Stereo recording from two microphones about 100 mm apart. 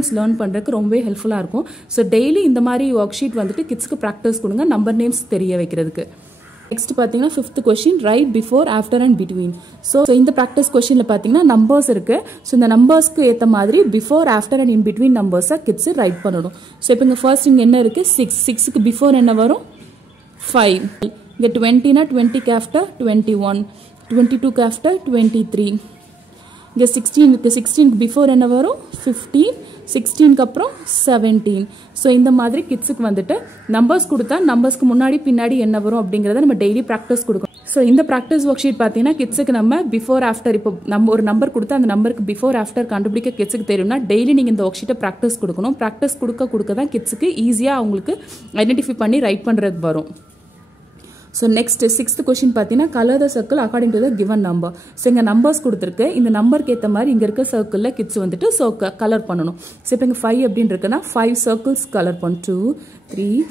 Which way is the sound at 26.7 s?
50° right (ahead or behind).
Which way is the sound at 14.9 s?
20° right (ahead or behind).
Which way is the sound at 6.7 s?
35° right (ahead or behind).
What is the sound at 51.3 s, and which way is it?
A woman's voice, 35° right (ahead or behind).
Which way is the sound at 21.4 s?
60° right (ahead or behind).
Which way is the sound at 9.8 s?
45° right (ahead or behind).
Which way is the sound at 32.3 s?
25° right (ahead or behind).